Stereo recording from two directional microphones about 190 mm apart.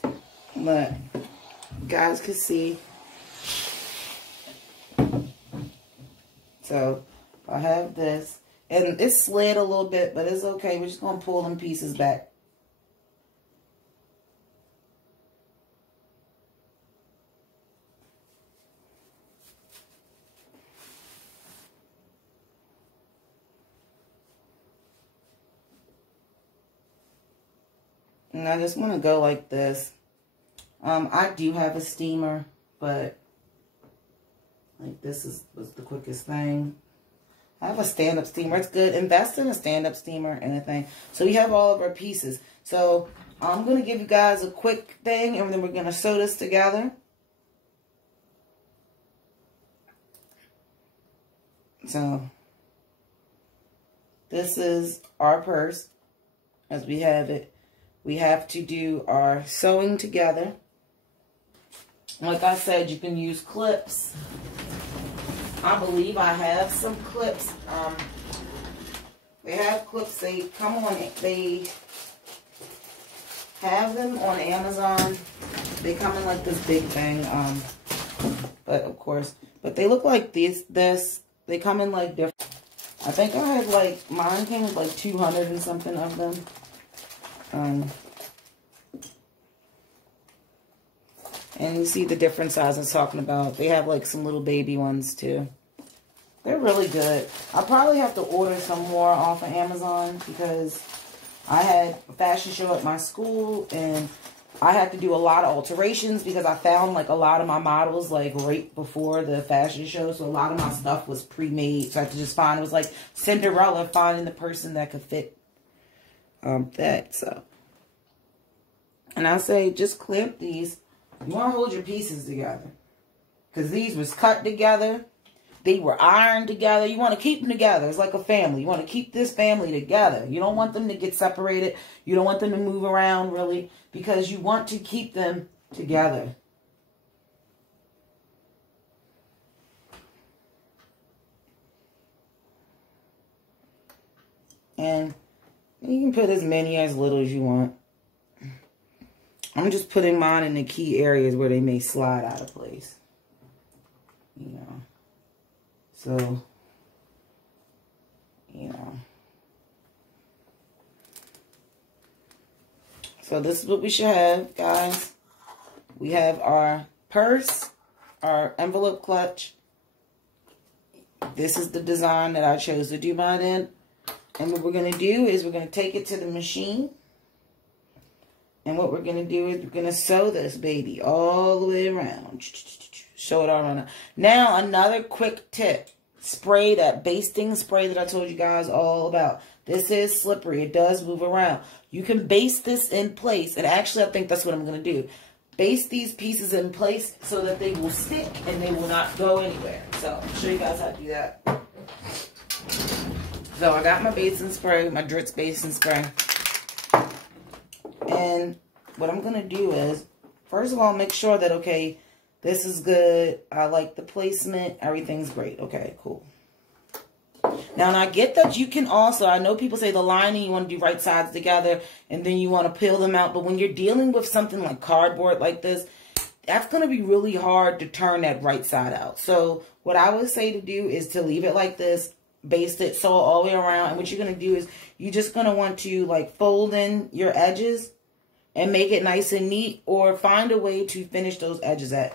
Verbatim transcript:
Look, you guys can see. So I have this, and it slid a little bit, but it's okay. We're just gonna pull them pieces back. And I just want to go like this. Um, I do have a steamer, but like this is was the quickest thing. I have a stand-up steamer. It's good. Invest in a stand-up steamer and a thing. So we have all of our pieces. So I'm going to give you guys a quick thing, and then we're going to sew this together. So this is our purse as we have it. We have to do our sewing together. Like I said, you can use clips. I believe I have some clips. Um, they have clips. They come on. They have them on Amazon. They come in like this big thing. Um, but of course, but they look like this. This. They come in like different. I think I had like mine came with like two hundred and something of them. Um, and you see the different sizes I'm talking about. They have like some little baby ones too. They're really good. I'll probably have to order some more off of Amazon because I had a fashion show at my school and I had to do a lot of alterations because I found like a lot of my models like right before the fashion show. So a lot of my stuff was pre-made. So I had to just find, it was like Cinderella finding the person that could fit Um, that, so. And I say, just clamp these. You want to hold your pieces together. Because these was cut together. They were ironed together. You want to keep them together. It's like a family. You want to keep this family together. You don't want them to get separated. You don't want them to move around, really. Because you want to keep them together. And you can put as many as little as you want. I'm just putting mine in the key areas where they may slide out of place. You know. So, you know. So this is what we should have, guys. We have our purse, our envelope clutch. This is the design that I chose to do mine in. And what we're going to do is we're going to take it to the machine. And what we're going to do is we're going to sew this baby all the way around. Sew it all around. Now, another quick tip. Spray, that basting spray that I told you guys all about. This is slippery. It does move around. You can baste this in place. And actually, I think that's what I'm going to do. Baste these pieces in place so that they will stick and they will not go anywhere. So, I'll show you guys how to do that. So I got my basting spray, my Dritz basting spray. And what I'm going to do is, first of all, make sure that, okay, this is good. I like the placement. Everything's great. Okay, cool. Now, and I get that you can also, I know people say the lining, you want to do right sides together, and then you want to peel them out. But when you're dealing with something like cardboard like this, that's going to be really hard to turn that right side out. So what I would say to do is to leave it like this. Baste it, sew it all the way around. And what you're going to do is you're just going to want to like fold in your edges and make it nice and neat, or find a way to finish those edges at.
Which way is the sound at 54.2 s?
35° left (ahead or behind).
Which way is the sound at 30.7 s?
35° left (ahead or behind).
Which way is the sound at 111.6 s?
35° left (ahead or behind).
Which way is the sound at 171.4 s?
40° left (ahead or behind).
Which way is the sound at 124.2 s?
30° left (ahead or behind).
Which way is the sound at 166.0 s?
40° left (ahead or behind).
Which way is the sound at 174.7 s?
35° left (ahead or behind).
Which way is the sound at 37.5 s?
35° left (ahead or behind).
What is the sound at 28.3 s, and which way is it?
Speech, 35° left (ahead or behind).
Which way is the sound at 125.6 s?
40° left (ahead or behind).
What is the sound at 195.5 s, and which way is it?
Speech, 40° left (ahead or behind).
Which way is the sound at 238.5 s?
40° left (ahead or behind).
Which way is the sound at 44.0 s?
40° left (ahead or behind).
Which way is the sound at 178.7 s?
35° left (ahead or behind).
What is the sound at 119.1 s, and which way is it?
Speech, 25° left (ahead or behind).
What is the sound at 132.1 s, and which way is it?
Speech, 20° left (ahead or behind).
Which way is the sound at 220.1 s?
40° left (ahead or behind).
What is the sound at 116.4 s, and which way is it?
Speech, 40° left (ahead or behind).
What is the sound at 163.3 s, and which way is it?
Speech, 35° left (ahead or behind).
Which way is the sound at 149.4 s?
35° left (ahead or behind).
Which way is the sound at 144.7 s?
40° left (ahead or behind).